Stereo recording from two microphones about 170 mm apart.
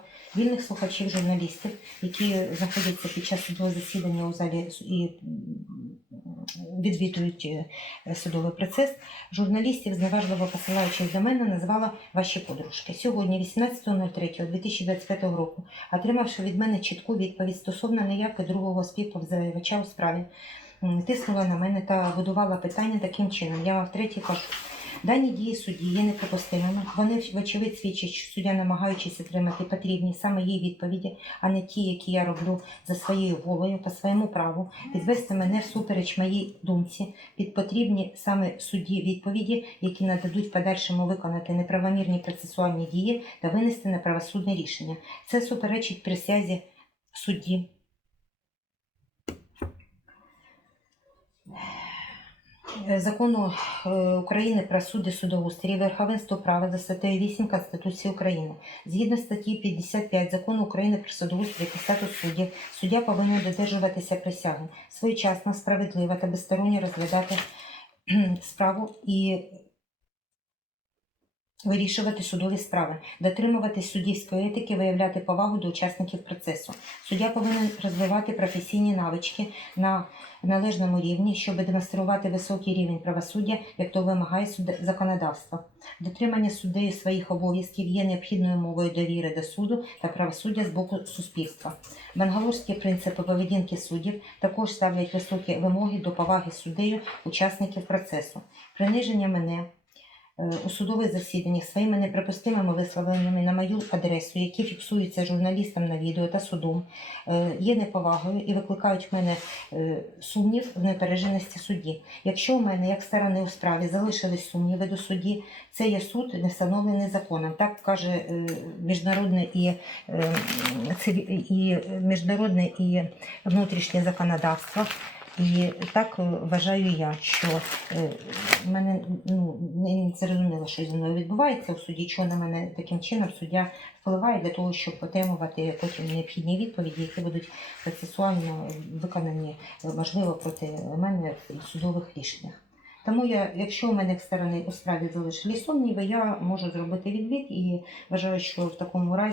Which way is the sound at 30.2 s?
35° left (ahead or behind).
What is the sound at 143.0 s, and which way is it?
Speech, 40° left (ahead or behind).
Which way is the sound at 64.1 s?
40° left (ahead or behind).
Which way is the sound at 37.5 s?
35° left (ahead or behind).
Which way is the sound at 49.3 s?
40° left (ahead or behind).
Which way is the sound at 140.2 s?
35° left (ahead or behind).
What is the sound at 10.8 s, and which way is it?
Speech, 40° left (ahead or behind).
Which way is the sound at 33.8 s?
35° left (ahead or behind).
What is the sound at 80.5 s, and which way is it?
Speech, 35° left (ahead or behind).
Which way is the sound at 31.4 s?
35° left (ahead or behind).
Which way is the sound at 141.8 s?
40° left (ahead or behind).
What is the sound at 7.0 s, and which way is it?
Speech, 35° left (ahead or behind).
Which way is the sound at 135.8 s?
50° left (ahead or behind).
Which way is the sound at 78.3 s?
35° left (ahead or behind).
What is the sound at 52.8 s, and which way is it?
Speech, 40° left (ahead or behind).